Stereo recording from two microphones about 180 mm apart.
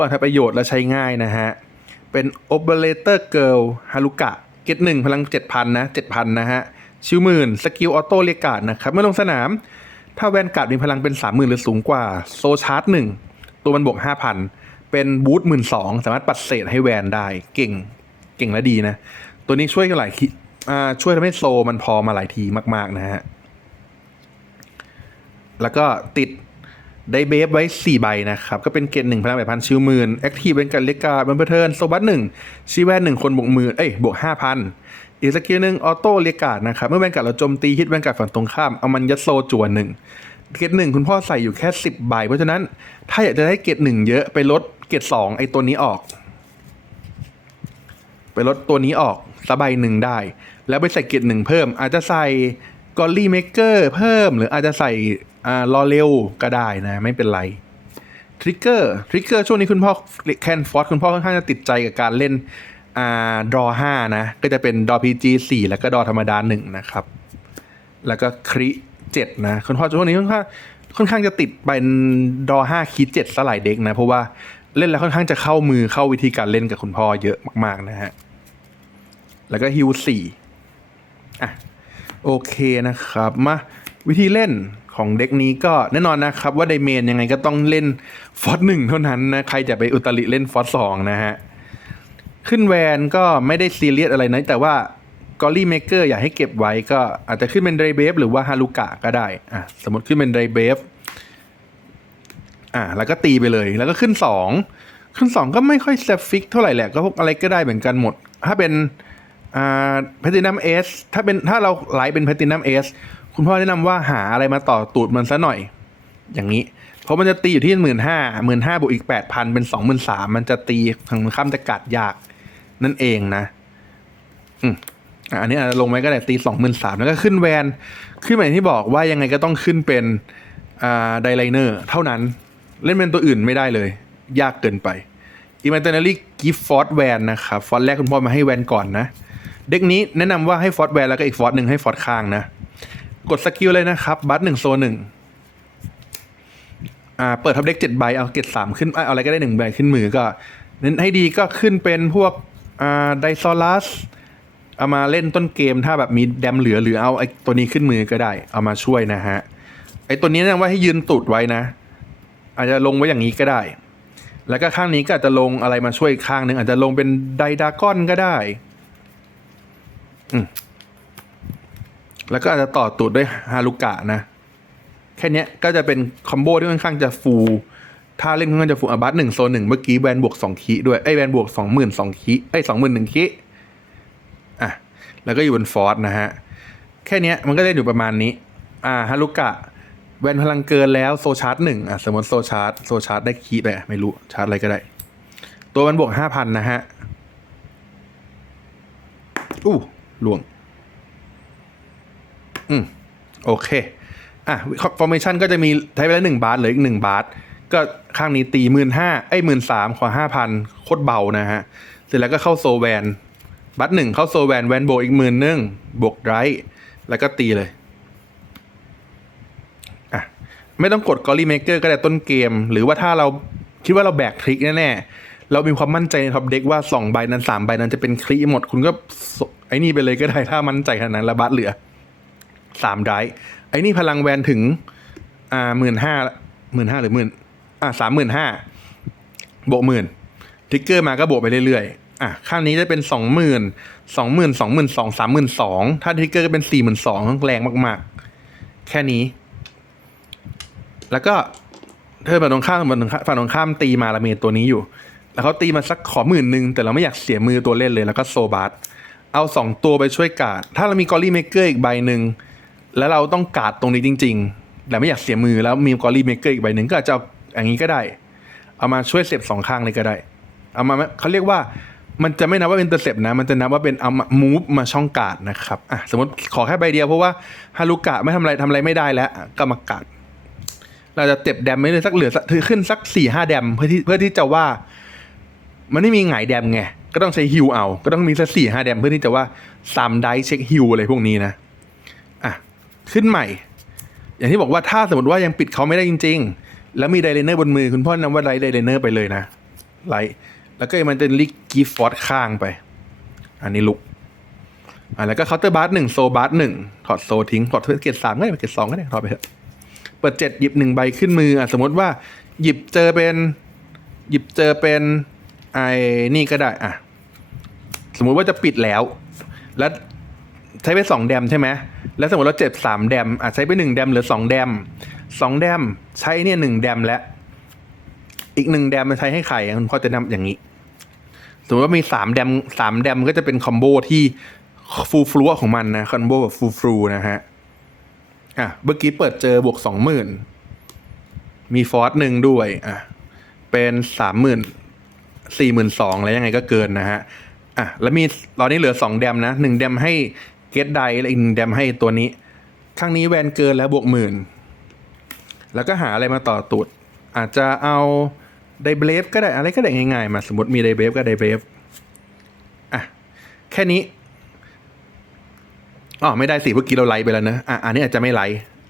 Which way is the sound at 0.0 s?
10° left (ahead or behind).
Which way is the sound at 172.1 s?
5° left (ahead or behind).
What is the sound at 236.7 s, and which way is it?
A man's voice, 40° left (ahead or behind).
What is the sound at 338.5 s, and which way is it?
A man's voice, 5° left (ahead or behind).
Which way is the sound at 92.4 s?
5° left (ahead or behind).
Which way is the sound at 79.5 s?
10° left (ahead or behind).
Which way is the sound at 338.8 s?
15° right (ahead or behind).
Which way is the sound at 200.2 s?
30° left (ahead or behind).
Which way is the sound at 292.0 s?
Centre (ahead or behind).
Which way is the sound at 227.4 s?
Centre (ahead or behind).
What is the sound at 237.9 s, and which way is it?
Speech, 5° left (ahead or behind).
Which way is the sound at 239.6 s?
5° left (ahead or behind).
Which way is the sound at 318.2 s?
10° left (ahead or behind).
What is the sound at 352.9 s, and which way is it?
A man's voice, 20° left (ahead or behind).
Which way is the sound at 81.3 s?
10° left (ahead or behind).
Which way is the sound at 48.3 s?
15° left (ahead or behind).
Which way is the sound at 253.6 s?
5° left (ahead or behind).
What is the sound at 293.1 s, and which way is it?
A man's voice, centre (ahead or behind).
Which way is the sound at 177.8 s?
15° left (ahead or behind).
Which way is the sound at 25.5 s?
5° left (ahead or behind).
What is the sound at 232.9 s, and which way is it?
Speech, 5° left (ahead or behind).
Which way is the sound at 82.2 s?
20° left (ahead or behind).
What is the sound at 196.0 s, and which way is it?
Speech, 10° right (ahead or behind).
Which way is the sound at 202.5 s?
10° left (ahead or behind).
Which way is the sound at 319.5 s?
Centre (ahead or behind).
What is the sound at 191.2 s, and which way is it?
Speech, 20° left (ahead or behind).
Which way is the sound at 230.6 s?
10° left (ahead or behind).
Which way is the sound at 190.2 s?
25° right (ahead or behind).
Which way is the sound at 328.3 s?
15° left (ahead or behind).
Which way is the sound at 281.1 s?
Centre (ahead or behind).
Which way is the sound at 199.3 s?
10° left (ahead or behind).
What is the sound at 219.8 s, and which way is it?
A man's voice, 5° left (ahead or behind).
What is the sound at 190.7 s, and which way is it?
A man's voice, 5° right (ahead or behind).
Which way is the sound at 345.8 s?
5° right (ahead or behind).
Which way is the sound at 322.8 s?
5° left (ahead or behind).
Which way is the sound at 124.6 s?
Centre (ahead or behind).